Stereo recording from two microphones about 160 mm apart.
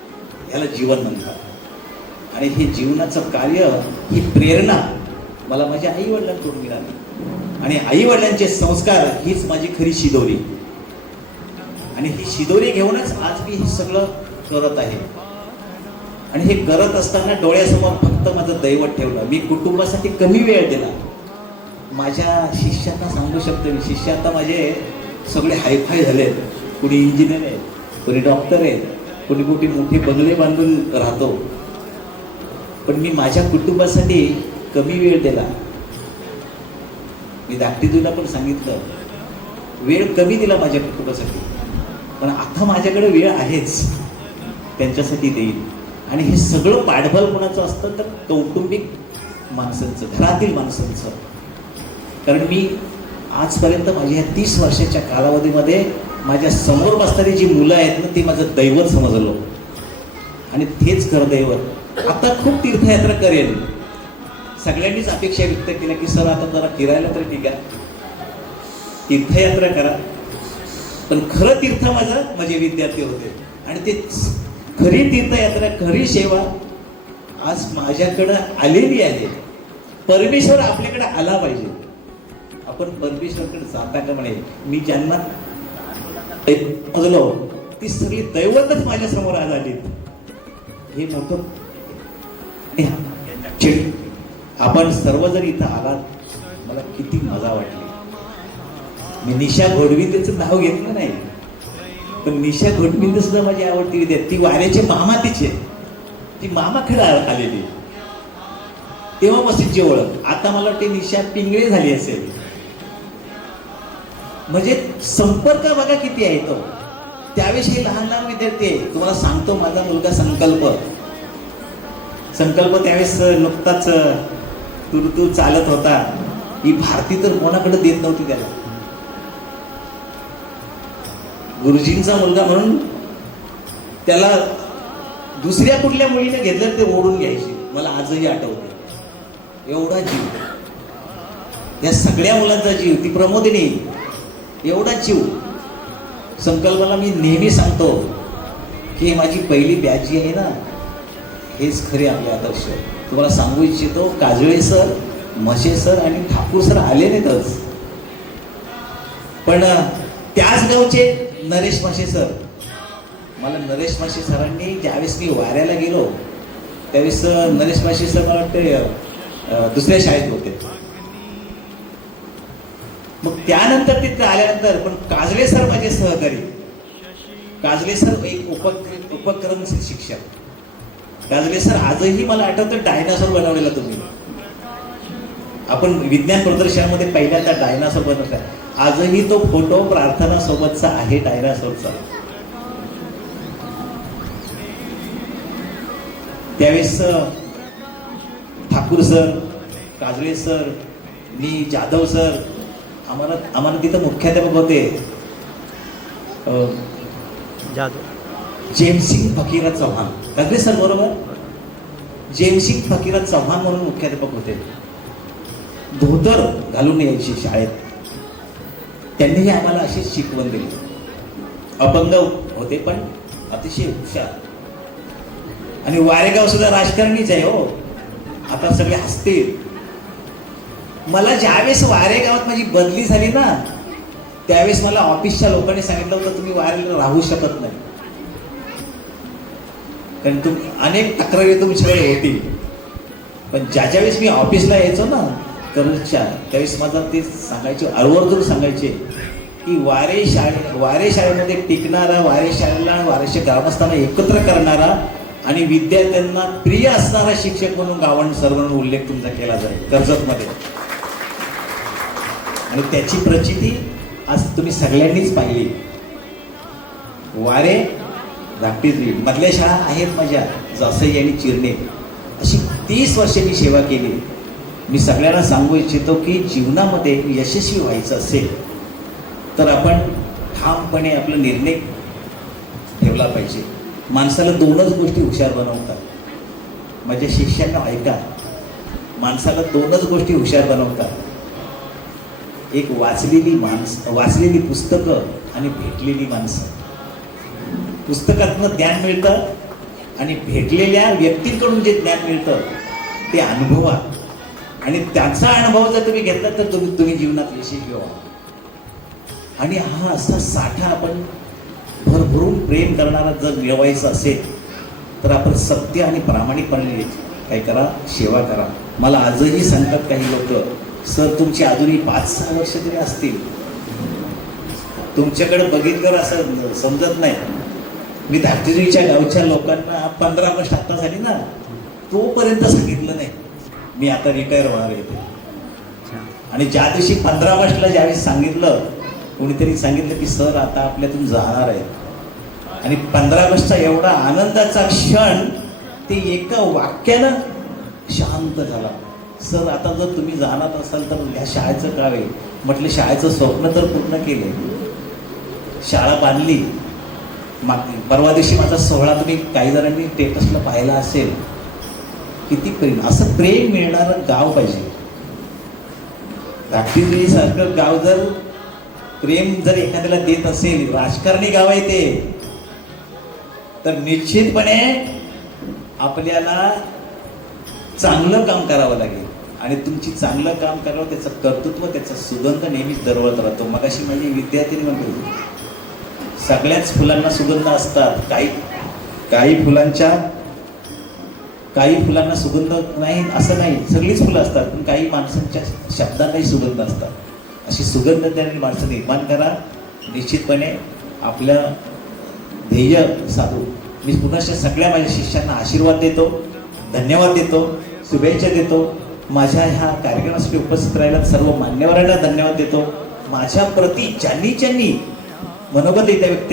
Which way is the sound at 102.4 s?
75° left (ahead or behind).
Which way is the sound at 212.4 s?
75° left (ahead or behind).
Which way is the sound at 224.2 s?
75° left (ahead or behind).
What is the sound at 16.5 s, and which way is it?
A man's voice, 75° left (ahead or behind).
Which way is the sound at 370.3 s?
75° left (ahead or behind).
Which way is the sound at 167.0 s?
80° left.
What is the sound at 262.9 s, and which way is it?
Speech, 80° left.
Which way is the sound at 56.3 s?
75° left (ahead or behind).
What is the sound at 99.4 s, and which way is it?
A man's voice, 75° left (ahead or behind).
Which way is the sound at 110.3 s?
75° left (ahead or behind).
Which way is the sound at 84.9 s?
75° left (ahead or behind).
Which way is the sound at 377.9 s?
75° left (ahead or behind).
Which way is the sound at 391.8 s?
75° left (ahead or behind).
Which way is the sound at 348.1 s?
75° left (ahead or behind).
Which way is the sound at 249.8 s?
80° left.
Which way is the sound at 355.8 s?
75° left (ahead or behind).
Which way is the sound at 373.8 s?
80° left.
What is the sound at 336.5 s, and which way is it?
A man's voice, 80° left.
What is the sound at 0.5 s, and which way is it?
A man's voice, 75° left (ahead or behind).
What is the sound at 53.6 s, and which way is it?
A man's voice, 70° left (ahead or behind).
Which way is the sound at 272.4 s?
80° left.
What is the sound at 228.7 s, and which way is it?
A man's voice, 75° left (ahead or behind).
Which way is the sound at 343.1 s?
75° left (ahead or behind).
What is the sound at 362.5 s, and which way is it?
A man's voice, 75° left (ahead or behind).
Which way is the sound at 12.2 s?
80° left.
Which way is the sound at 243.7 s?
75° left (ahead or behind).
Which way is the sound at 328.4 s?
80° left.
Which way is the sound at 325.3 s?
85° left.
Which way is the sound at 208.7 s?
75° left (ahead or behind).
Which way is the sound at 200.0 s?
85° left.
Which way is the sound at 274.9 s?
80° left.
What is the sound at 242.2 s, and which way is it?
A man's voice, 90° left.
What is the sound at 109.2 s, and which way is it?
A man's voice, 70° left (ahead or behind).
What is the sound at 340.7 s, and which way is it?
A man's voice, 75° left (ahead or behind).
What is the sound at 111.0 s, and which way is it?
A man's voice, 75° left (ahead or behind).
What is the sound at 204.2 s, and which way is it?
A man's voice, 75° left (ahead or behind).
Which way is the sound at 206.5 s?
80° left.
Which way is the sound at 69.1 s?
75° left (ahead or behind).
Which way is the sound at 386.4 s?
75° left (ahead or behind).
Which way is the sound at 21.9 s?
75° left (ahead or behind).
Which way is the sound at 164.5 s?
75° left (ahead or behind).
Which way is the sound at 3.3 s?
75° left (ahead or behind).